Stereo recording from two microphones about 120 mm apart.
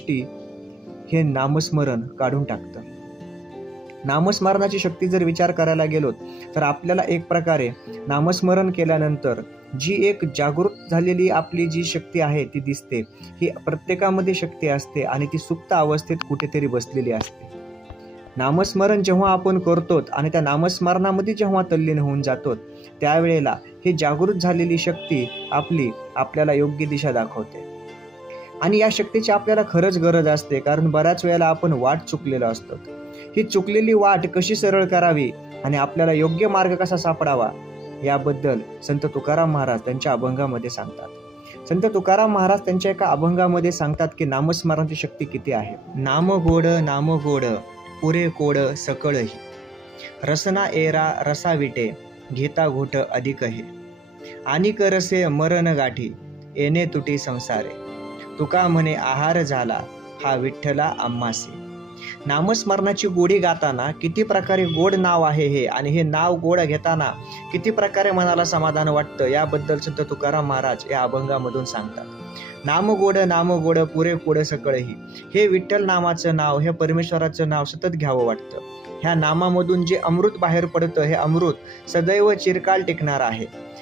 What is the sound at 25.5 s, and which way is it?
Speech, 20° right (ahead or behind).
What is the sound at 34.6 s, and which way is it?
Speech, 20° right (ahead or behind).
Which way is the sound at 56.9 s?
50° right (ahead or behind).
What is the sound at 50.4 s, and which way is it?
Speech, 50° right (ahead or behind).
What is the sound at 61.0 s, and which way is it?
Speech, 50° right (ahead or behind).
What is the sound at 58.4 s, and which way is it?
Speech, 60° right (ahead or behind).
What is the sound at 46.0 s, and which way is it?
Speech, 45° right (ahead or behind).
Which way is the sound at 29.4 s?
45° right (ahead or behind).